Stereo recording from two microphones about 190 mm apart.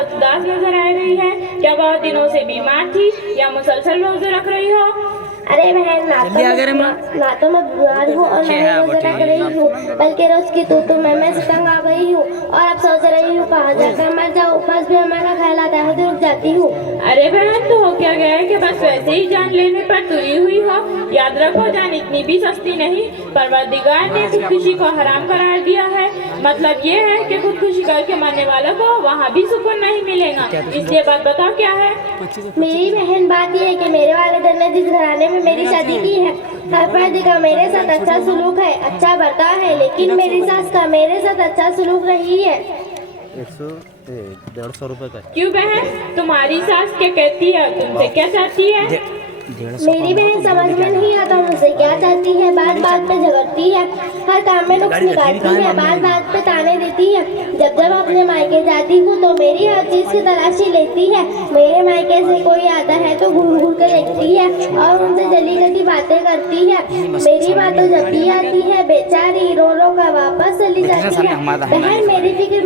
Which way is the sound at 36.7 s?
45° right (ahead or behind).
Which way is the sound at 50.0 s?
45° right (ahead or behind).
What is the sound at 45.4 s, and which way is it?
A woman's voice, 40° right (ahead or behind).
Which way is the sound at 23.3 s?
40° right (ahead or behind).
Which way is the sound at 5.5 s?
35° right (ahead or behind).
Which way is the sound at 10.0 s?
35° right (ahead or behind).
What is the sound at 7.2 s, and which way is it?
A woman's voice, 35° right (ahead or behind).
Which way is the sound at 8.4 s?
55° right (ahead or behind).